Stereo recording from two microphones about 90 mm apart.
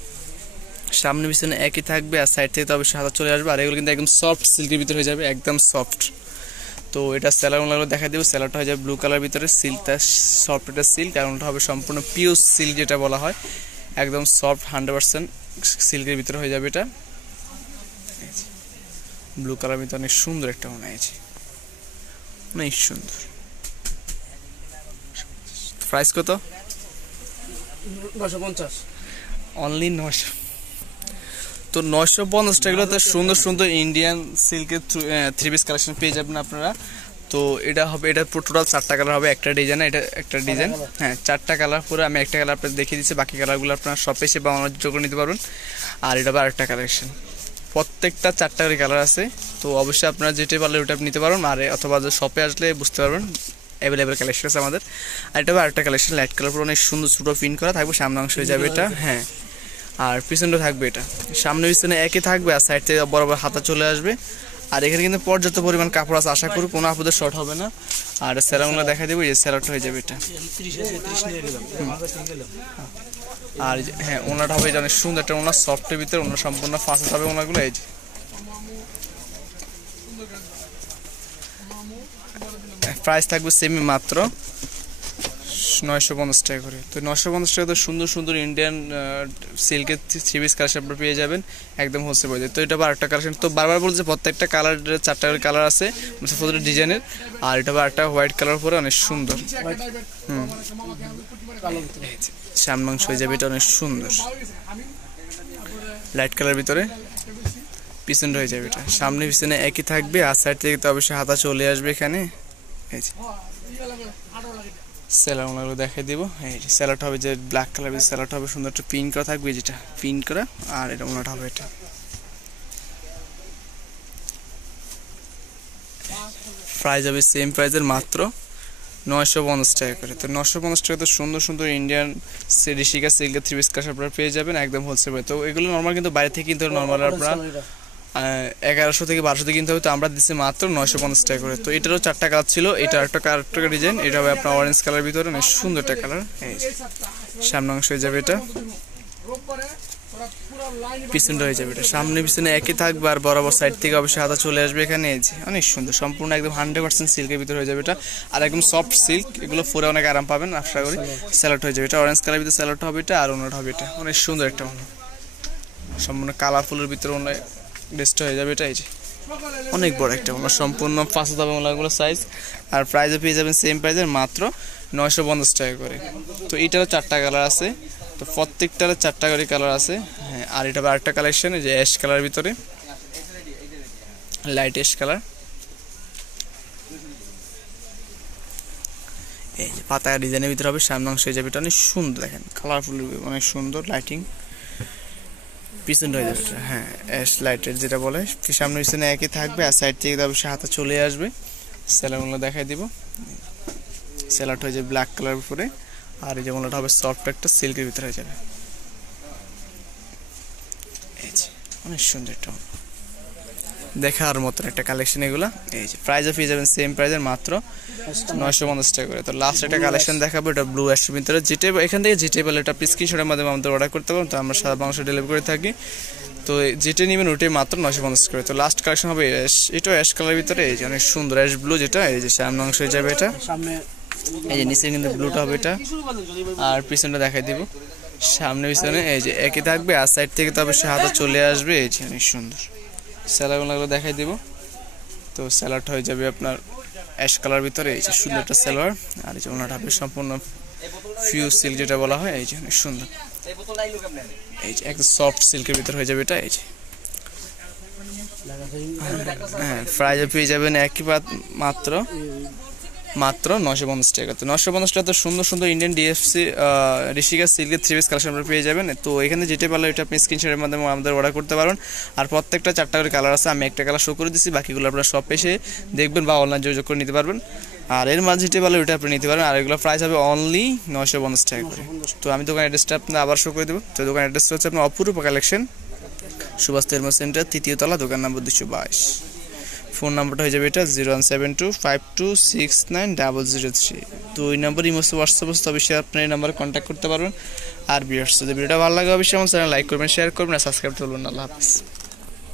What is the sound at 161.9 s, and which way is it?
Speech, 20° left (ahead or behind).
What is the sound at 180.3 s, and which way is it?
Speech, 50° left (ahead or behind).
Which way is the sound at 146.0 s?
10° left (ahead or behind).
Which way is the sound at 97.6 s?
25° left (ahead or behind).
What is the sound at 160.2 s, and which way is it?
Speech, 20° left (ahead or behind).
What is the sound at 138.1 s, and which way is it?
Speech, 45° left (ahead or behind).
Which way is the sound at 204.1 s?
40° left (ahead or behind).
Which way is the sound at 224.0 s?
50° left (ahead or behind).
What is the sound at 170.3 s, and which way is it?
Speech, 25° left (ahead or behind).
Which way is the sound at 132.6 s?
35° left (ahead or behind).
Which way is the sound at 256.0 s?
30° left (ahead or behind).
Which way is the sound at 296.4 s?
60° left (ahead or behind).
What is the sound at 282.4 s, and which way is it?
Speech, 40° left (ahead or behind).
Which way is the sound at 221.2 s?
30° left (ahead or behind).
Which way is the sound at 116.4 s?
40° left (ahead or behind).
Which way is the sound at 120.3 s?
10° right (ahead or behind).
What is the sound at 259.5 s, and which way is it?
Speech, 15° left (ahead or behind).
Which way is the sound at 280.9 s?
25° left (ahead or behind).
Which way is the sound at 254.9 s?
85° left.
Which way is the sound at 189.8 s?
20° left (ahead or behind).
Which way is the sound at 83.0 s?
20° left (ahead or behind).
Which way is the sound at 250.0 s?
20° left (ahead or behind).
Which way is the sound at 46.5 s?
25° left (ahead or behind).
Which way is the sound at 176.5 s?
60° left (ahead or behind).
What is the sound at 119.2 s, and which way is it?
Speech, 10° left (ahead or behind).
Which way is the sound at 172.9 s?
25° left (ahead or behind).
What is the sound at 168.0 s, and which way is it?
Speech, 50° left (ahead or behind).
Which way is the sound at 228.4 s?
45° left (ahead or behind).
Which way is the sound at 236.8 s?
45° left (ahead or behind).